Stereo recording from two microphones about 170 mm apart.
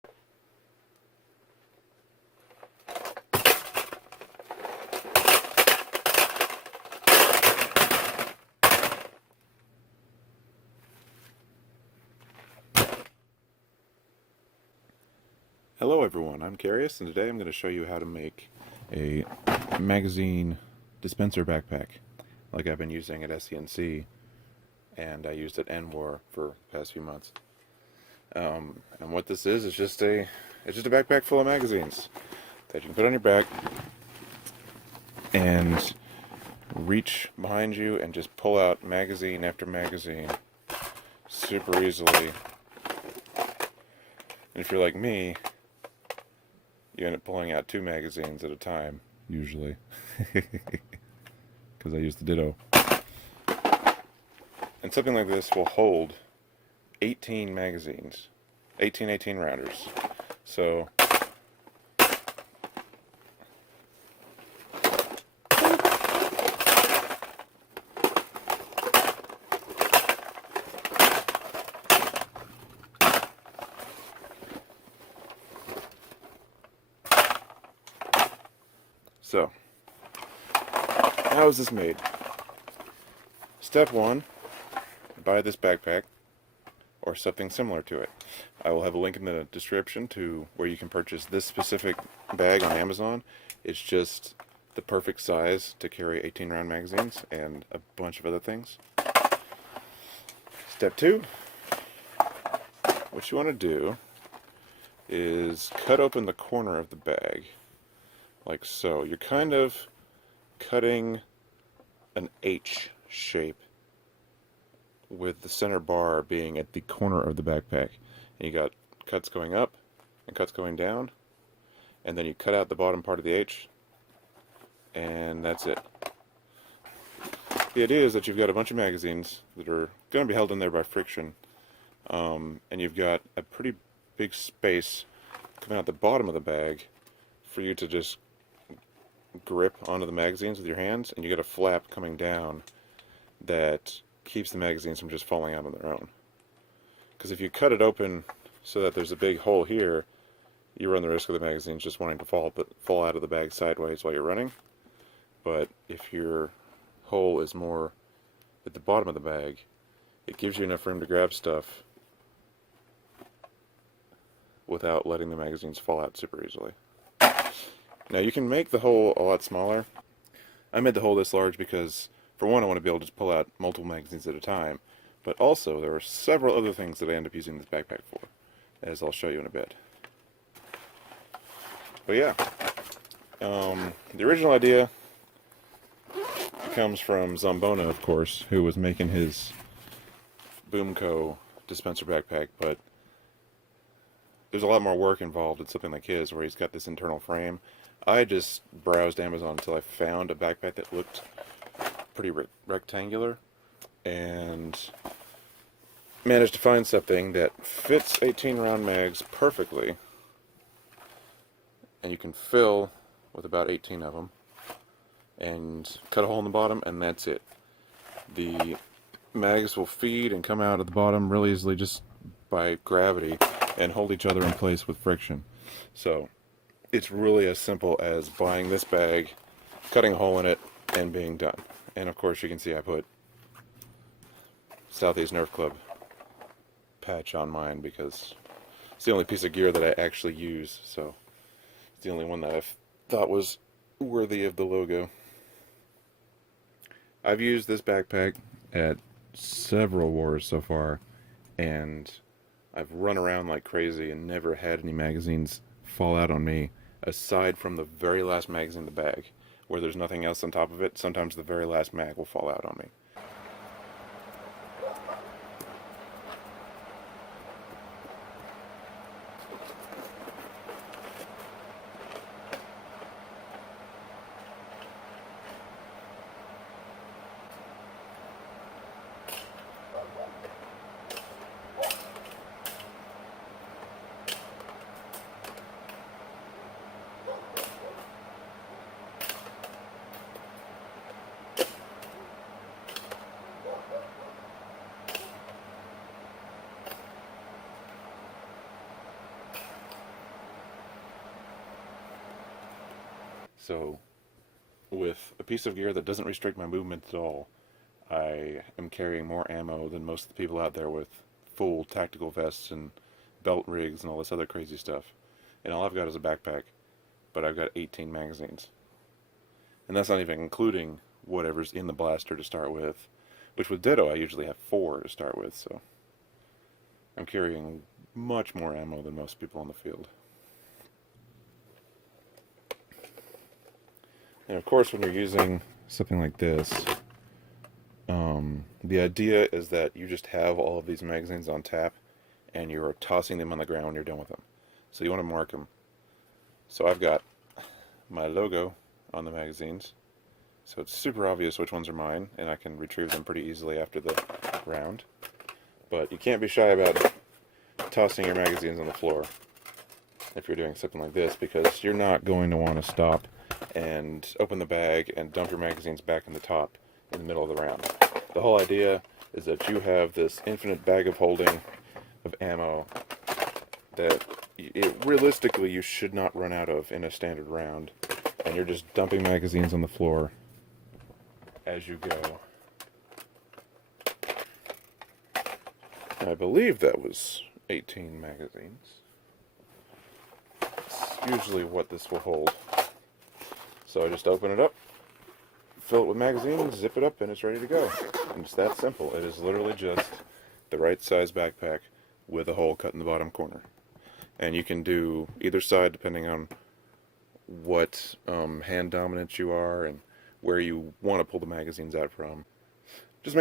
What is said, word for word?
Hello everyone, I'm Carius, and today I'm going to show you how to make a magazine dispenser backpack like I've been using at S C N C and I used at N W A R for the past few months. Um, and what this is is just a it's just a backpack full of magazines that you can put on your back and reach behind you and just pull out magazine after magazine super easily. And if you're like me, you end up pulling out two magazines at a time, usually, because I use the Ditto. And something like this will hold eighteen magazines, eighteen eighteen rounders. So, So, how is this made? Step one, buy this backpack or something similar to it. I will have a link in the description to where you can purchase this specific bag on Amazon. It's just the perfect size to carry eighteen round magazines and a bunch of other things. Step two, what you want to do is cut open the corner of the bag. Like so. You're kind of cutting an H shape with the center bar being at the corner of the backpack. And you got cuts going up and cuts going down, and then you cut out the bottom part of the H, and that's it. The idea is that you've got a bunch of magazines that are going to be held in there by friction, um, and you've got a pretty big space coming out the bottom of the bag for you to just grip onto the magazines with your hands, and you got a flap coming down that keeps the magazines from just falling out on their own. Because if you cut it open so that there's a big hole here, you run the risk of the magazines just wanting to fall but fall out of the bag sideways while you're running. But if your hole is more at the bottom of the bag, it gives you enough room to grab stuff without letting the magazines fall out super easily. Now you can make the hole a lot smaller. I made the hole this large because, for one, I want to be able to just pull out multiple magazines at a time, but also there are several other things that I end up using this backpack for, as I'll show you in a bit. But yeah, um, the original idea comes from Zombona, of course, who was making his Boomco dispenser backpack, but there's a lot more work involved in something like his, where he's got this internal frame. I just browsed Amazon until I found a backpack that looked pretty re rectangular, and managed to find something that fits eighteen round mags perfectly, and you can fill with about eighteen of them, and cut a hole in the bottom, and that's it. The mags will feed and come out at the bottom really easily just by gravity and hold each other in place with friction. So it's really as simple as buying this bag, cutting a hole in it, and being done. And of course you can see I put Southeast Nerf Club patch on mine because it's the only piece of gear that I actually use, so it's the only one that I've thought was worthy of the logo. I've used this backpack at several wars so far, and I've run around like crazy and never had any magazines fall out on me, aside from the very last magazine in the bag, where there's nothing else on top of it. Sometimes the very last mag will fall out on me. So, with a piece of gear that doesn't restrict my movement at all, I am carrying more ammo than most of the people out there with full tactical vests and belt rigs and all this other crazy stuff. And all I've got is a backpack, but I've got eighteen magazines. And that's not even including whatever's in the blaster to start with, which with Ditto I usually have four to start with, so I'm carrying much more ammo than most people on the field. And of course, when you're using something like this, um, the idea is that you just have all of these magazines on tap, and you're tossing them on the ground when you're done with them. So you want to mark them. So I've got my logo on the magazines, so it's super obvious which ones are mine, and I can retrieve them pretty easily after the round. But you can't be shy about tossing your magazines on the floor if you're doing something like this, because you're not going to want to stop and open the bag and dump your magazines back in the top in the middle of the round. The whole idea is that you have this infinite bag of holding of ammo that it, realistically you should not run out of in a standard round, and you're just dumping magazines on the floor as you go. I believe that was eighteen magazines. It's usually what this will hold. So I just open it up, fill it with magazines, zip it up, and it's ready to go. And it's that simple. It is literally just the right size backpack with a hole cut in the bottom corner. And you can do either side depending on what um, hand dominant you are and where you want to pull the magazines out from.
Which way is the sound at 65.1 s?
5° right (ahead or behind).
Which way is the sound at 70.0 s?
5° right (ahead or behind).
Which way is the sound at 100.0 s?
50° right (ahead or behind).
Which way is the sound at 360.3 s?
50° right (ahead or behind).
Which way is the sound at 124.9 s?
35° right (ahead or behind).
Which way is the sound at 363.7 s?
50° right (ahead or behind).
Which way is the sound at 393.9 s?
55° right (ahead or behind).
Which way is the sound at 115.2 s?
35° right (ahead or behind).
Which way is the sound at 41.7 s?
40° right (ahead or behind).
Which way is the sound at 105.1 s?
45° right (ahead or behind).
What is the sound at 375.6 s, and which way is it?
Speech, 55° right (ahead or behind).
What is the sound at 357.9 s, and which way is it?
Speech, 55° right (ahead or behind).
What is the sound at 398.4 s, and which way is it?
Speech, 55° right (ahead or behind).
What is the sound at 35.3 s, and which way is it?
Speech, 45° right (ahead or behind).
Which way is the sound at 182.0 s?
55° right (ahead or behind).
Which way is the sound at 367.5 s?
50° right (ahead or behind).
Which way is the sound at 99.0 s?
10° left (ahead or behind).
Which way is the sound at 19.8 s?
40° right (ahead or behind).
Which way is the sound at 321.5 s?
40° right (ahead or behind).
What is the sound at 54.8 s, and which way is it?
Speech, 45° right (ahead or behind).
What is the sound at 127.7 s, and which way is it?
Speech, 40° right (ahead or behind).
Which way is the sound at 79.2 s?
35° right (ahead or behind).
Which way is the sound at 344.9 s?
40° right (ahead or behind).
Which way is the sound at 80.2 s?
10° left (ahead or behind).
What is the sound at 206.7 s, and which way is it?
Speech, 50° right (ahead or behind).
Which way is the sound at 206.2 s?
50° right (ahead or behind).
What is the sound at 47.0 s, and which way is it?
Speech, 45° right (ahead or behind).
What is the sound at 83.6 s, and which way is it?
Speech, 45° right (ahead or behind).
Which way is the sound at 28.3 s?
55° right (ahead or behind).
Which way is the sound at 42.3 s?
5° right (ahead or behind).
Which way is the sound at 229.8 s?
40° right (ahead or behind).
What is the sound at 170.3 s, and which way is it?
Speech, 55° right (ahead or behind).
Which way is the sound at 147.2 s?
40° right (ahead or behind).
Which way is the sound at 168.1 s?
35° right (ahead or behind).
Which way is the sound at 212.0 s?
30° right (ahead or behind).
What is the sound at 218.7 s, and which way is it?
Speech, 35° right (ahead or behind).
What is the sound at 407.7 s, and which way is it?
Speech, 55° right (ahead or behind).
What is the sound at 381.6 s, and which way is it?
Speech, 50° right (ahead or behind).